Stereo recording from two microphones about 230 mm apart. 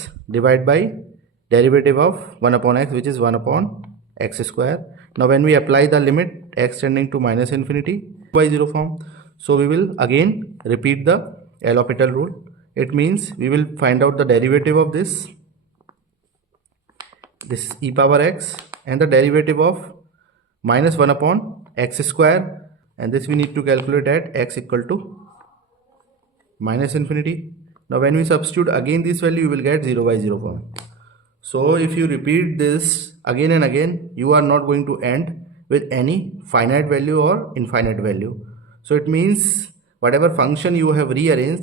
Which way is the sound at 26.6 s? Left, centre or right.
Right.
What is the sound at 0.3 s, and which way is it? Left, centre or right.
Speech, right.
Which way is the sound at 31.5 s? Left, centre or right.
Right.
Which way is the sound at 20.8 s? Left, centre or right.
Right.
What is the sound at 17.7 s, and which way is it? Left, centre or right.
Speech, right.